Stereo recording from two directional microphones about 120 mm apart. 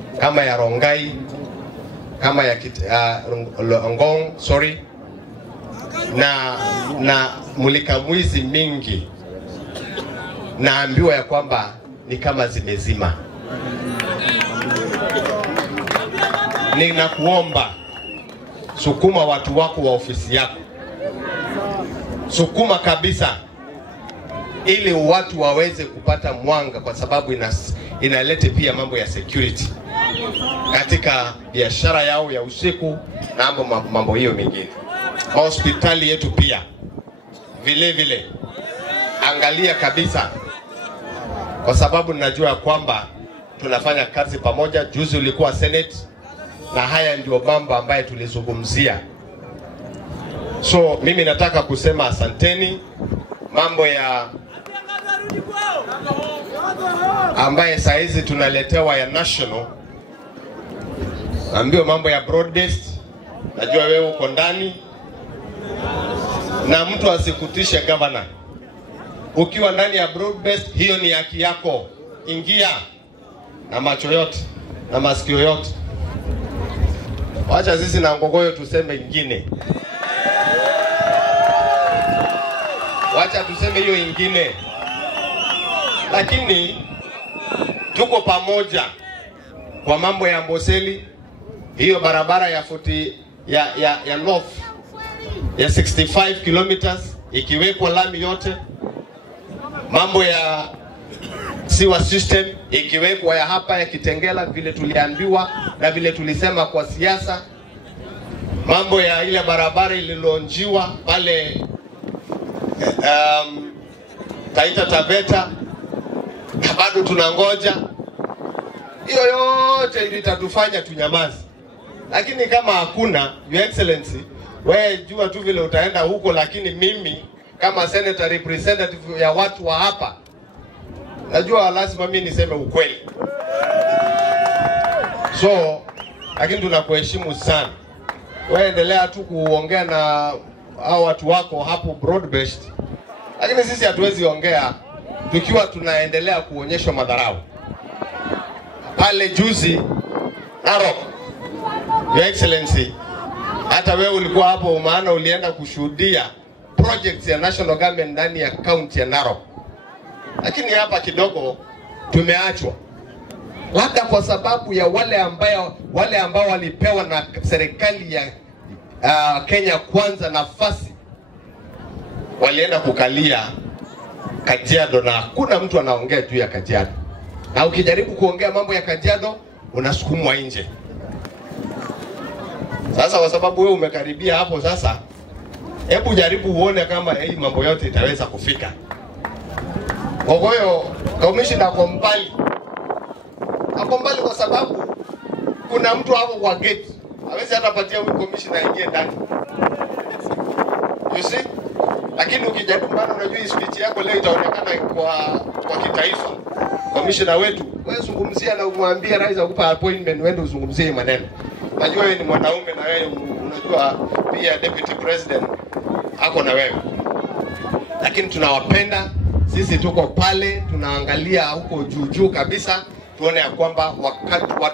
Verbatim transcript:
kama ya Rongai, kama ya uh, Ngong, sorry, na na mulika mwizi mingi, naambiwa ya kwamba ni kama zimezima. Ninakuomba, sukuma watu wako wa ofisi yako, sukuma kabisa, ili watu waweze kupata mwanga, kwa sababu inas, inalete pia mambo ya security katika biashara yao ya usiku na mambo mambo hiyo mengine. Hospitali yetu pia vile vile angalia kabisa, kwa sababu ninajua kwamba tunafanya kazi pamoja. Juzi ulikuwa Senate, na haya ndio mambo ambayo tulizungumzia. So mimi nataka kusema asanteni. Mambo ya ambaye saizi tunaletewa ya national, ambio mambo ya broad based, najua wewe uko ndani, na mtu asikutishe governor. Ukiwa ndani ya broad based, hiyo ni haki yako, ingia na macho yote na masikio yote. Wacha sisi na Ngogoyo tuseme ingine, wacha tuseme hiyo ingine, lakini tuko pamoja kwa mambo ya Amboseli. Hiyo barabara ya forty ya ya ya north ya sixty-five kilometers ikiwekwa lami yote, mambo ya sewer system ikiwekwa ya hapa ya Kitengela vile tuliambiwa na vile tulisema kwa siasa, mambo ya ile barabara ililonjiwa pale um, Taita Taveta bado tunangoja. Hiyo yote itatufanya tunyamazi, lakini kama hakuna, Your Excellency, wewe jua tu vile utaenda huko, lakini mimi kama senator representative ya watu wa hapa, najua lazima mimi niseme ukweli. So lakini tunakuheshimu sana, wewe endelea tu kuongea na hao watu wako hapo broad based, lakini sisi hatuwezi ongea tukiwa tunaendelea kuonyesha madharau. Pale juzi Narok, Your Excellency, hata wewe ulikuwa hapo, maana ulienda kushuhudia projects ya national government ndani ya county ya Narok. Lakini hapa kidogo tumeachwa, labda kwa sababu ya wale ambao wale ambao walipewa na serikali ya uh, Kenya Kwanza nafasi, walienda kukalia Kajiado, na hakuna mtu anaongea juu ya Kajiado. Na ukijaribu kuongea mambo ya Kajiado unasukumwa nje. Sasa kwa sababu wewe umekaribia hapo, sasa hebu jaribu uone kama hii mambo yote itaweza kufika. Kwa hiyo commissioner ako mbali, ako mbali kwa sababu kuna mtu hapo kwa gate, hawezi hata patia huyu commissioner aingie ndani. You see? Lakini ukijaribu, bado unajua hii speech yako leo itaonekana kwa kwa kitaifa. Commissioner wetu, wewe zungumzia na umwambie rais akupa appointment, uende uzungumzie maneno. Najua wewe ni mwanaume, na wewe unajua pia deputy president ako na wewe. Lakini tunawapenda, sisi tuko pale tunaangalia huko juu juu kabisa, tuone ya kwamba wakati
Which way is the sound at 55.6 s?
35° left (ahead or behind).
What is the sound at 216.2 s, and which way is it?
Speech, 35° right (ahead or behind).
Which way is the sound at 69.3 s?
35° right (ahead or behind).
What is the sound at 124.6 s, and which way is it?
A man's voice, 30° right (ahead or behind).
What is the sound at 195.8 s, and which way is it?
A man's voice, 30° right (ahead or behind).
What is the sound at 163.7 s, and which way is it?
A man's voice, 35° right (ahead or behind).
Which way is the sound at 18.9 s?
30° right (ahead or behind).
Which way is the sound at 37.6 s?
35° right (ahead or behind).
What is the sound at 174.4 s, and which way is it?
A man's voice, 30° right (ahead or behind).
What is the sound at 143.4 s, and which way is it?
A man's voice, 35° right (ahead or behind).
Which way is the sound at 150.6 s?
30° right (ahead or behind).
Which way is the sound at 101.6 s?
30° right (ahead or behind).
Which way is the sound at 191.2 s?
30° right (ahead or behind).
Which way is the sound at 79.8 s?
35° left (ahead or behind).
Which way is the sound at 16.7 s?
30° right (ahead or behind).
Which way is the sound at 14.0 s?
45° left (ahead or behind).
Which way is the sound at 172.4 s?
30° right (ahead or behind).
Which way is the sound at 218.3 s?
30° right (ahead or behind).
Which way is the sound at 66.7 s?
35° right (ahead or behind).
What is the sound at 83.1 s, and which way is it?
Speech, 35° right (ahead or behind).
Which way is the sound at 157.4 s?
35° right (ahead or behind).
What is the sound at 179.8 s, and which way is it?
A man's voice, 30° right (ahead or behind).